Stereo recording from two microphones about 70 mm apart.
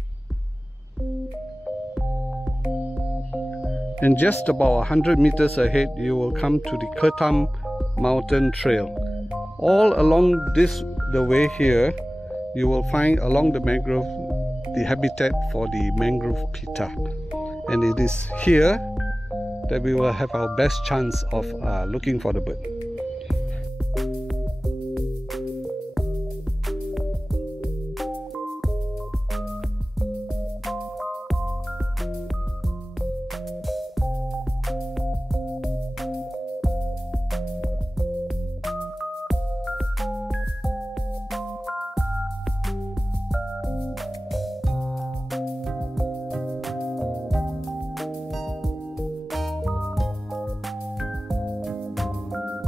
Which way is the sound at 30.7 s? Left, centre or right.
Centre.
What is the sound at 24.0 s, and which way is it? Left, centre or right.
Music, centre.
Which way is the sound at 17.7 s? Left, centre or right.
Centre.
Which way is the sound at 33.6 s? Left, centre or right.
Centre.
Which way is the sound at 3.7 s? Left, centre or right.
Left.